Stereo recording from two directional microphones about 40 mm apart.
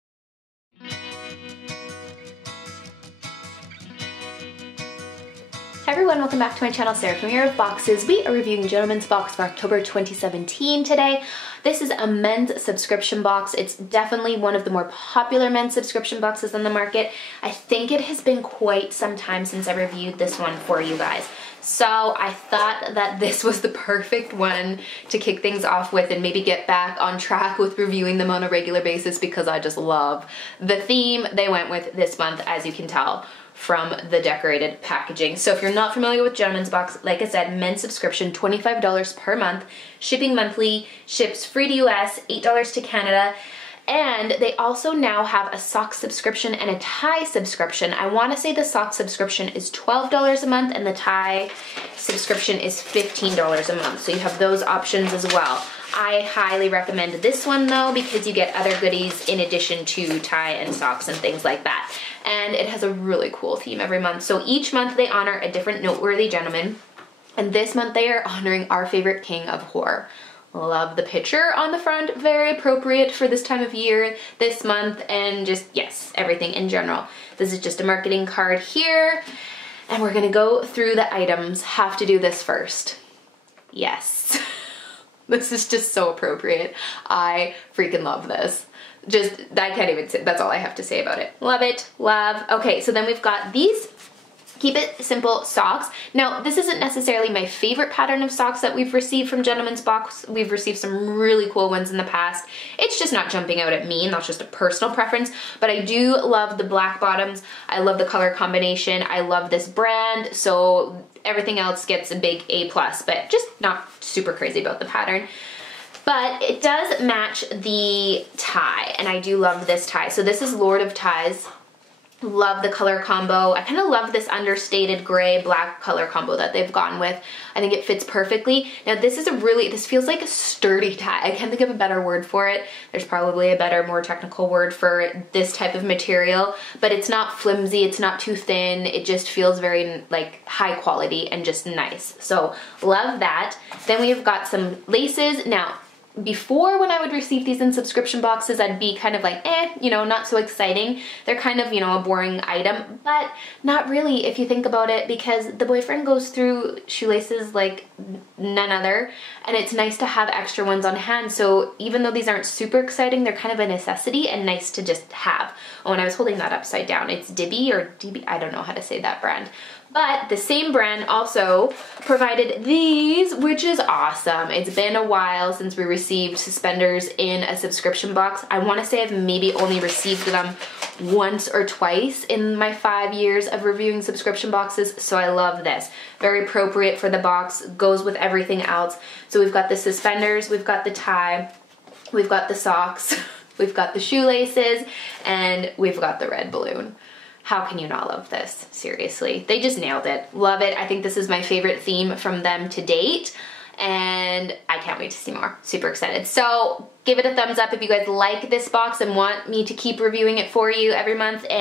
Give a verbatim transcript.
Hi everyone, welcome back to my channel, Sarah from Year of Boxes. We are reviewing Gentleman's Box for October twenty seventeen today. This is a men's subscription box. It's definitely one of the more popular men's subscription boxes on the market. I think it has been quite some time since I reviewed this one for you guys. So I thought that this was the perfect one to kick things off with and maybe get back on track with reviewing them on a regular basis because I just love the theme they went with this month, as you can tell from the decorated packaging. So if you're not familiar with Gentleman's Box, like I said, men's subscription, twenty-five dollars per month, shipping monthly, ships free to U S, eight dollars to Canada, and they also now have a sock subscription and a tie subscription. I wanna say the sock subscription is twelve dollars a month and the tie subscription is fifteen dollars a month. So you have those options as well. I highly recommend this one though because you get other goodies in addition to tie and socks and things like that. And it has a really cool theme every month. So each month they honor a different noteworthy gentleman. And this month they are honoring our favorite king of horror. Love the picture on the front, very appropriate for this time of year, this month, and just, yes, everything in general. This is just a marketing card here, and we're gonna go through the items. Have to do this first. Yes. This is just so appropriate. I freaking love this. Just, I can't even say, that's all I have to say about it. Love it, love. Okay, so then we've got these Keep It Simple socks. Now, this isn't necessarily my favorite pattern of socks that we've received from Gentleman's Box. We've received some really cool ones in the past. It's just not jumping out at me, and that's just a personal preference, but I do love the black bottoms. I love the color combination. I love this brand, so everything else gets a big A plus, but just not super crazy about the pattern. But it does match the tie, and I do love this tie. So this is Lord of Ties. Love the color combo. I kind of love this understated gray black color combo that they've gone with. I think it fits perfectly. Now this is a really, this feels like a sturdy tie. I can't think of a better word for it. There's probably a better, more technical word for this type of material, but it's not flimsy, it's not too thin. It just feels very like high quality and just nice. So love that. Then we've got some laces. Now, before, when I would receive these in subscription boxes, I'd be kind of like, eh, you know, not so exciting. They're kind of, you know, a boring item, but not really if you think about it, because the boyfriend goes through shoelaces like none other, and it's nice to have extra ones on hand. So even though these aren't super exciting, they're kind of a necessity and nice to just have. Oh, and I was holding that upside down. It's Dibby or D B, I don't know how to say that brand. But the same brand also provided these, which is awesome. It's been a while since we received suspenders in a subscription box. I want to say I've maybe only received them once or twice in my five years of reviewing subscription boxes, so I love this. Very appropriate for the box, goes with everything else. So we've got the suspenders, we've got the tie, we've got the socks, we've got the shoelaces, and we've got the red balloon. How can you not love this? Seriously, they just nailed it. Love it. I think this is my favorite theme from them to date, and I can't wait to see more. Super excited. So give it a thumbs up if you guys like this box and want me to keep reviewing it for you every month. And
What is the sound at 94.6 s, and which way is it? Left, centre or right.
A woman's voice, left.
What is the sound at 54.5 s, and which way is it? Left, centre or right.
Speech, centre.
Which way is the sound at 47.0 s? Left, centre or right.
Left.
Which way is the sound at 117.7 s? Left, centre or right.
Centre.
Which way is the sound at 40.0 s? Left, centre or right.
Centre.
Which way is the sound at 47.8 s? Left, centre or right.
Left.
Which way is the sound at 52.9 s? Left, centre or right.
Left.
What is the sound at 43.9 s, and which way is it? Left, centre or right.
Speech, left.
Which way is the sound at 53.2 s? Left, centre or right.
Centre.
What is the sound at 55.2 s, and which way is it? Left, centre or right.
Speech, centre.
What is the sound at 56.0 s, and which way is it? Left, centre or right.
Speech, left.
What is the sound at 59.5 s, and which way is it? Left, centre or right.
Speech, left.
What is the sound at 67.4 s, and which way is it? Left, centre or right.
Speech, left.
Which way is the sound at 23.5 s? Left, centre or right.
Centre.